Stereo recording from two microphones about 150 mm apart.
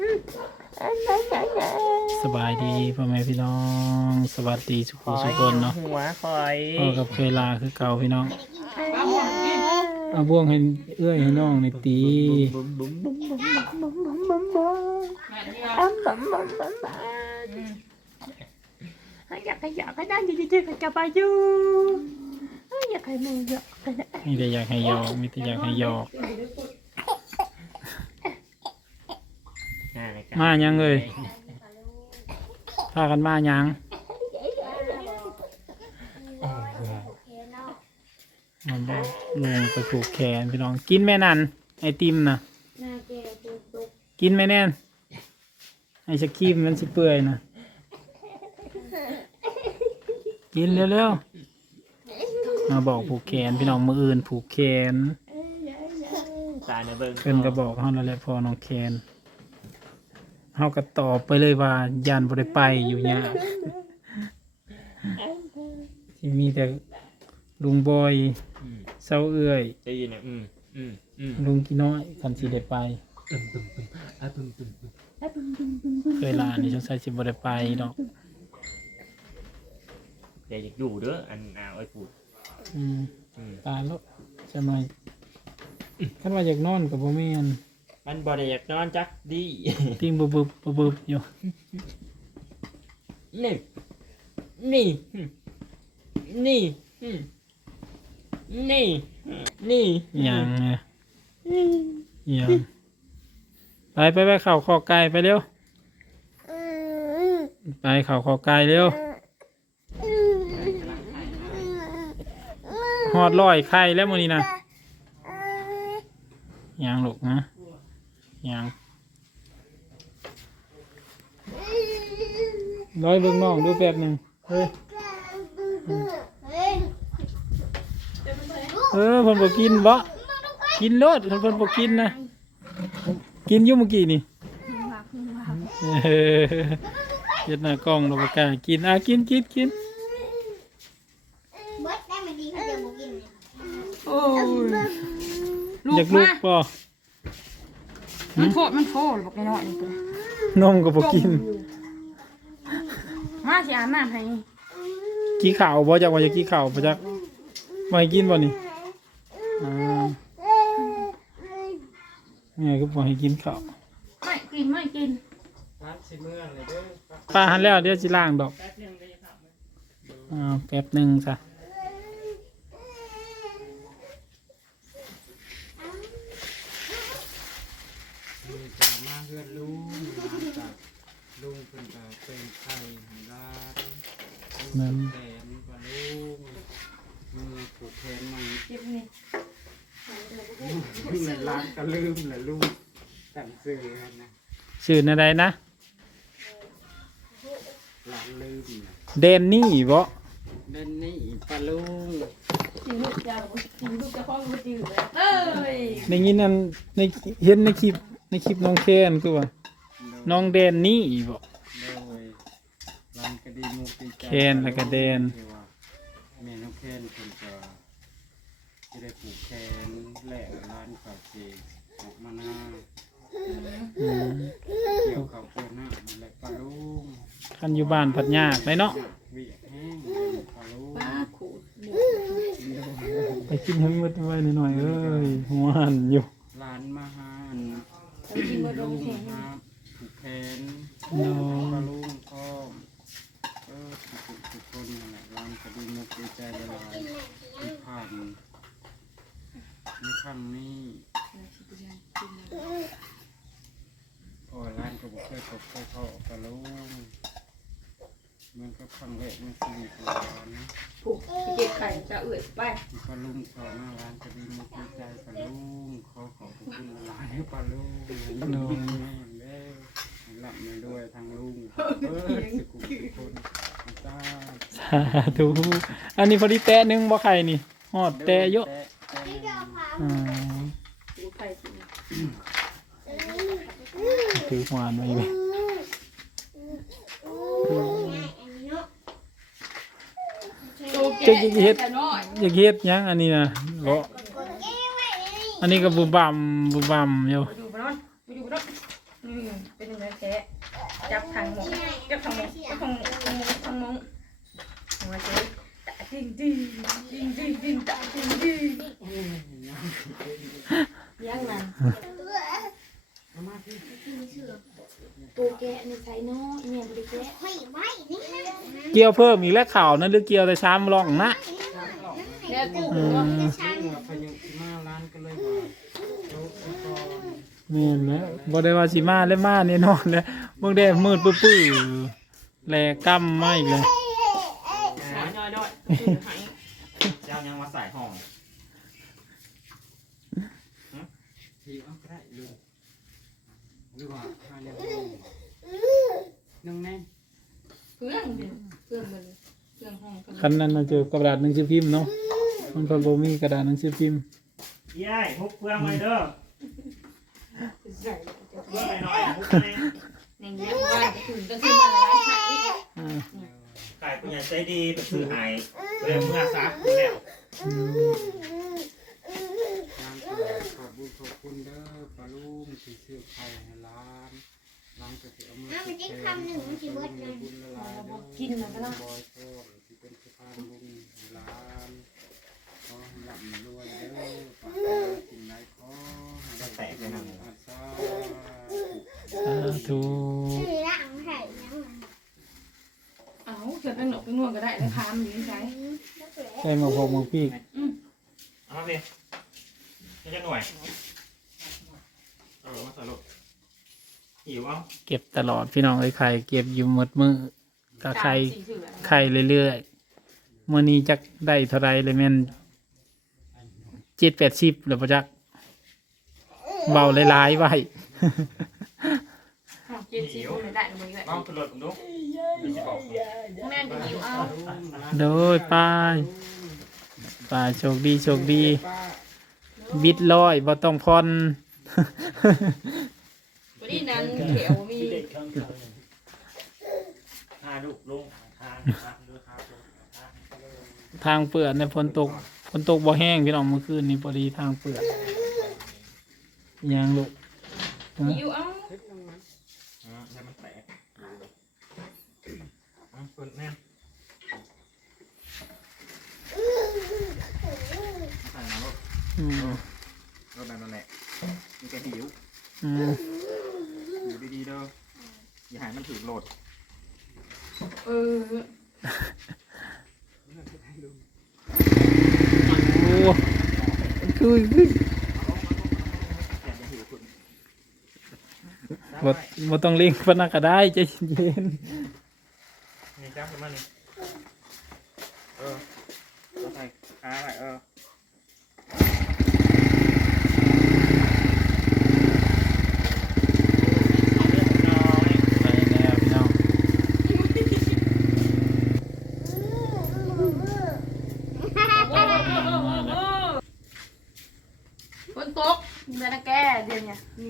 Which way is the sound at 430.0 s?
20° right (ahead or behind).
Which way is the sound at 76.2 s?
Centre (ahead or behind).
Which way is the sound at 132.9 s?
15° right (ahead or behind).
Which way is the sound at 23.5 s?
10° right (ahead or behind).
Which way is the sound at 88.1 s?
55° right (ahead or behind).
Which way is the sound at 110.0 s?
20° right (ahead or behind).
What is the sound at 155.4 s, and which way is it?
Speech, 15° right (ahead or behind).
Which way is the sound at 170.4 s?
35° right (ahead or behind).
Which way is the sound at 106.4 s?
Centre (ahead or behind).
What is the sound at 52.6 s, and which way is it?
Speech, 20° right (ahead or behind).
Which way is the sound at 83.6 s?
30° right (ahead or behind).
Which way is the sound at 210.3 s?
10° right (ahead or behind).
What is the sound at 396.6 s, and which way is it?
Speech, 30° right (ahead or behind).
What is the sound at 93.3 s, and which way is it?
Speech, 85° right.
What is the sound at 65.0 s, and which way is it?
A woman's voice, 20° right (ahead or behind).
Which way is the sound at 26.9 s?
20° right (ahead or behind).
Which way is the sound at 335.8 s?
30° right (ahead or behind).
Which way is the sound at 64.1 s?
20° right (ahead or behind).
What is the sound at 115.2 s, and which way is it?
Vehicle, 10° right (ahead or behind).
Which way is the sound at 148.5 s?
25° left (ahead or behind).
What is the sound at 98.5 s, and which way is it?
Speech, 60° right (ahead or behind).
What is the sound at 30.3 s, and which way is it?
Speech, centre (ahead or behind).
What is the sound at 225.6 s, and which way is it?
Speech, 30° right (ahead or behind).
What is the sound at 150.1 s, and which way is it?
Speech, 20° right (ahead or behind).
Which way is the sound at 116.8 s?
5° right (ahead or behind).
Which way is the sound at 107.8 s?
10° right (ahead or behind).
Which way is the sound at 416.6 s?
10° right (ahead or behind).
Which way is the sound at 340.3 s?
25° right (ahead or behind).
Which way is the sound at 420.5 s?
15° right (ahead or behind).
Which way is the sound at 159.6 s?
10° right (ahead or behind).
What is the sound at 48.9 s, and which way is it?
Dog, 70° right (ahead or behind).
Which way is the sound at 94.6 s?
75° right (ahead or behind).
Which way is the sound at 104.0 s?
10° right (ahead or behind).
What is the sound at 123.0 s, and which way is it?
Speech, 30° right (ahead or behind).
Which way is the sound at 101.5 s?
35° left (ahead or behind).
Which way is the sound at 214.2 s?
5° right (ahead or behind).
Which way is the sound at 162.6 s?
30° right (ahead or behind).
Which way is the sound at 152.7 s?
25° right (ahead or behind).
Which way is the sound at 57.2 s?
20° right (ahead or behind).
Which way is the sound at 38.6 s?
65° right (ahead or behind).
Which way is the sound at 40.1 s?
15° right (ahead or behind).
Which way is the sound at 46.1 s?
15° right (ahead or behind).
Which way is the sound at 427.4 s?
10° right (ahead or behind).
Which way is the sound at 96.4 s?
70° right (ahead or behind).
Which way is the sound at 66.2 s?
20° right (ahead or behind).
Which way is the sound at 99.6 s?
35° left (ahead or behind).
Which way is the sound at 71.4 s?
20° right (ahead or behind).